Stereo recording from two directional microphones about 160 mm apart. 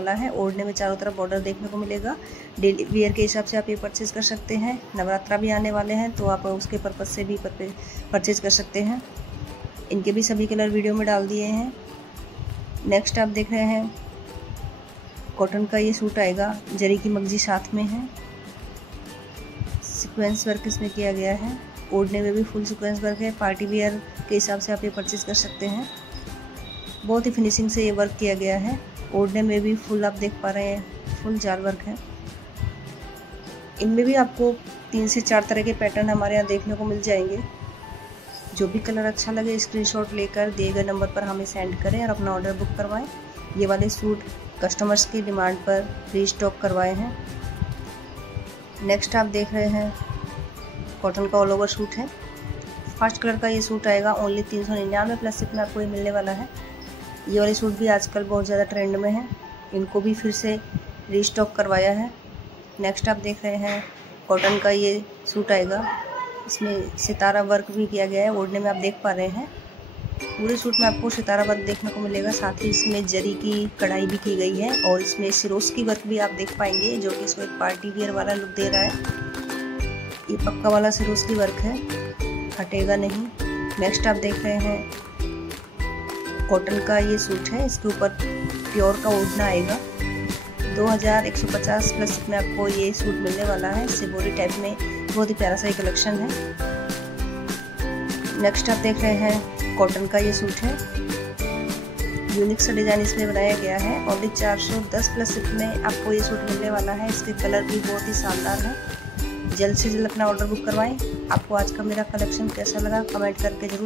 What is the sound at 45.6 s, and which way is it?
Speech, 15° right (ahead or behind).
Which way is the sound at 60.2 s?
15° right (ahead or behind).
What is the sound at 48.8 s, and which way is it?
Speech, 15° right (ahead or behind).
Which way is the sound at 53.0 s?
15° right (ahead or behind).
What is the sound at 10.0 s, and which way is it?
A woman's voice, 15° right (ahead or behind).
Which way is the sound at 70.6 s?
15° right (ahead or behind).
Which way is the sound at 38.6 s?
10° right (ahead or behind).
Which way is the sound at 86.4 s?
5° right (ahead or behind).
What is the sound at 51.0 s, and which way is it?
Speech, 15° right (ahead or behind).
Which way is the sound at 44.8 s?
15° right (ahead or behind).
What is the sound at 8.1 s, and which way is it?
A woman's voice, 10° right (ahead or behind).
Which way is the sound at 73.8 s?
10° right (ahead or behind).